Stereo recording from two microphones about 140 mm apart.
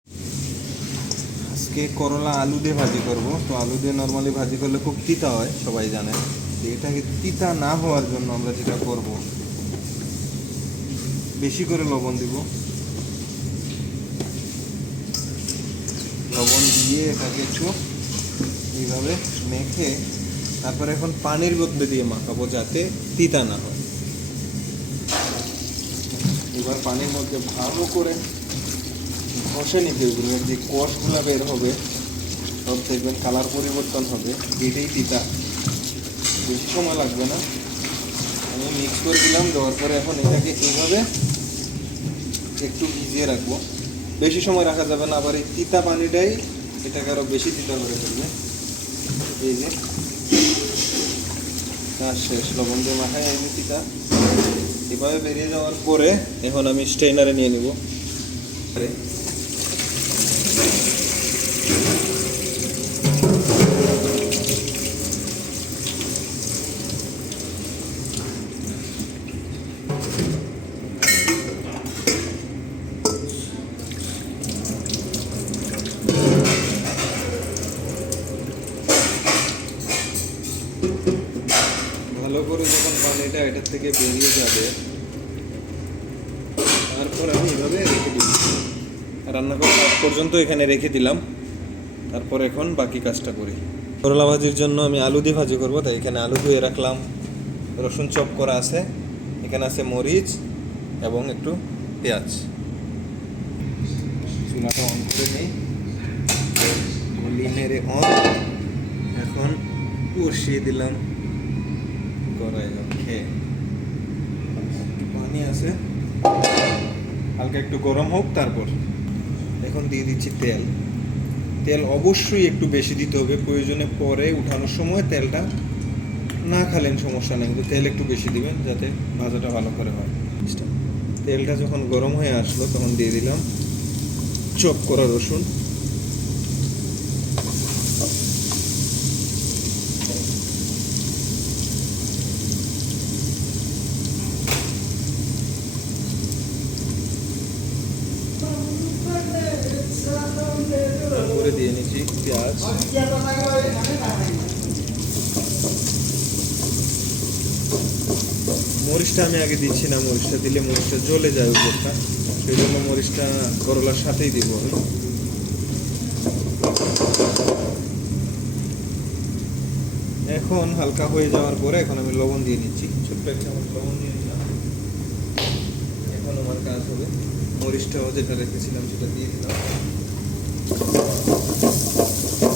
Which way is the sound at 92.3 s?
45° right (ahead or behind).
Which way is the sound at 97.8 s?
60° right (ahead or behind).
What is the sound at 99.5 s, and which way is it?
A man's voice, 45° right (ahead or behind).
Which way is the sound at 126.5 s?
90° left.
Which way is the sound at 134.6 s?
90° left.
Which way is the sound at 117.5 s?
85° left.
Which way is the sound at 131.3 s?
90° left.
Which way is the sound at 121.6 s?
90° left.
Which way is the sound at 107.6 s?
90° left.